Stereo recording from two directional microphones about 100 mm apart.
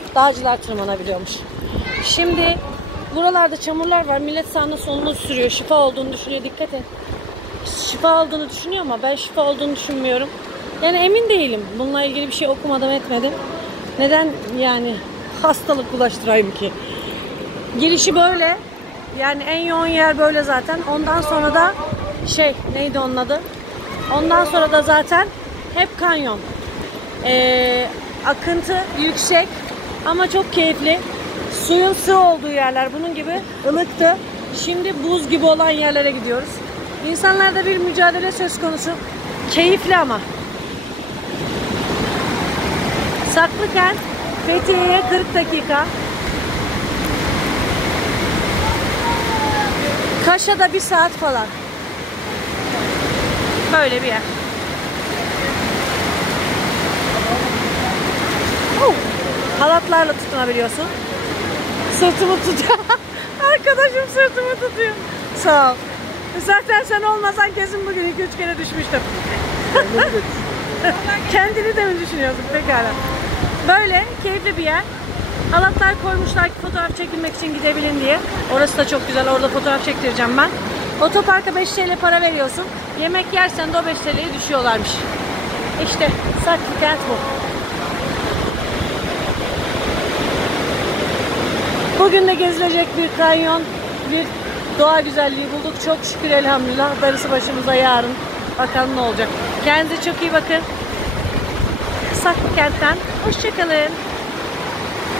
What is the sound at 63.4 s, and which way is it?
Speech, 35° right (ahead or behind).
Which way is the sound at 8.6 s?
60° right (ahead or behind).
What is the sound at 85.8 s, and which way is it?
Speech, 15° right (ahead or behind).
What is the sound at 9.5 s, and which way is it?
Speech, 70° right (ahead or behind).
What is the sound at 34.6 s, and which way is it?
Speech, 80° right.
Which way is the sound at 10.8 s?
55° right (ahead or behind).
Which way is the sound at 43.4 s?
5° right (ahead or behind).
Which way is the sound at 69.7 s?
25° right (ahead or behind).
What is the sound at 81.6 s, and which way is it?
Speech, 55° right (ahead or behind).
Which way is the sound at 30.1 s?
55° right (ahead or behind).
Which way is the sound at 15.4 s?
35° right (ahead or behind).